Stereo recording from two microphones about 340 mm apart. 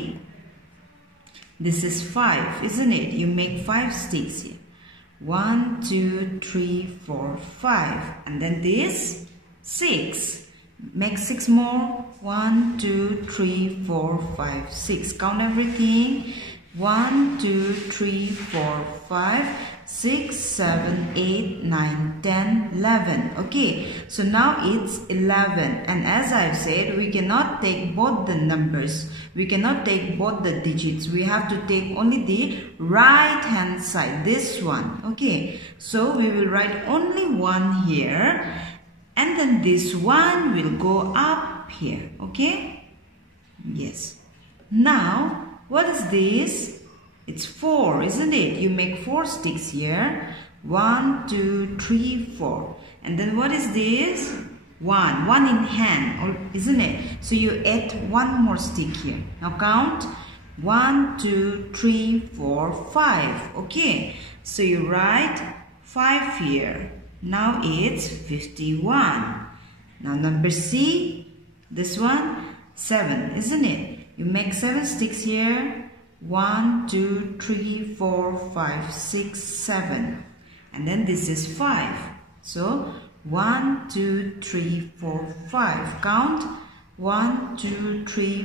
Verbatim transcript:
This is five, isn't it? You make five sticks here. One, two, three, four, five. And then this, six. Make six more. One, two, three, four, five, six. Count everything. One, two, three, four, five, six, seven, eight, nine, ten, eleven. Okay, so now it's eleven. And as I've said, we cannot take both the numbers. We cannot take both the digits. We have to take only the right hand side, this one. Okay, so we will write only one here. And then this one will go up here. Okay, yes. Now, what is this? It's four, isn't it? You make four sticks here. One, two, three, four. And then what is this? One. One in hand, isn't it? So you add one more stick here. Now count. One, two, three, four, five. Okay. So you write five here. Now it's fifty-one. Now number C, this one, seven, isn't it? You make seven sticks here. One, two, three, four, five, six, seven. And then this is five. So one, two, three, four, five. Count. One, two, three,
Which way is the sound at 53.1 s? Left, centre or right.
Centre.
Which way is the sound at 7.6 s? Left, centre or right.
Centre.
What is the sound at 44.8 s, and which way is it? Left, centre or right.
A woman's voice, centre.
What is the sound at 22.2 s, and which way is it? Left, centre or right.
A man's voice, centre.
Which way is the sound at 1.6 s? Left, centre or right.
Centre.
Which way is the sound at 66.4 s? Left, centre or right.
Centre.